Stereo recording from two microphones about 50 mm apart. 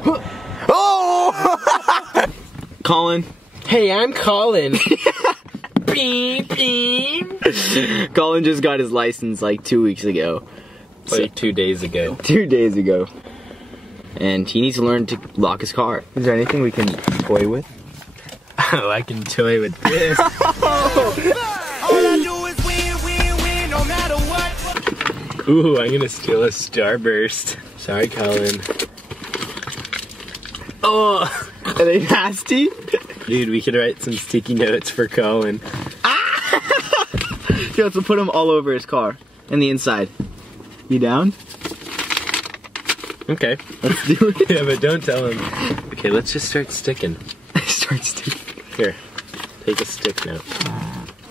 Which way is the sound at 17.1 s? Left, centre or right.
Centre.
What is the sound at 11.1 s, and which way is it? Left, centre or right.
Speech, centre.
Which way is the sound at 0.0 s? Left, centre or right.
Centre.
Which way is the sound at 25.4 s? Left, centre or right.
Centre.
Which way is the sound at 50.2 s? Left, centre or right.
Centre.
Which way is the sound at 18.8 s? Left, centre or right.
Centre.